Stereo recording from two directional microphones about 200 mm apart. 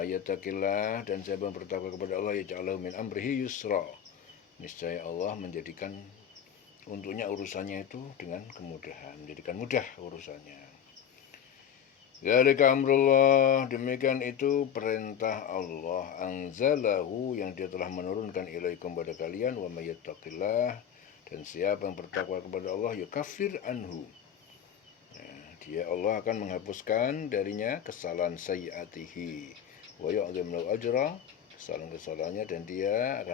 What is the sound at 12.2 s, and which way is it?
Speech, 40° left (ahead or behind).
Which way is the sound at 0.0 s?
40° left (ahead or behind).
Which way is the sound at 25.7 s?
45° left (ahead or behind).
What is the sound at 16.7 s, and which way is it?
Speech, 40° left (ahead or behind).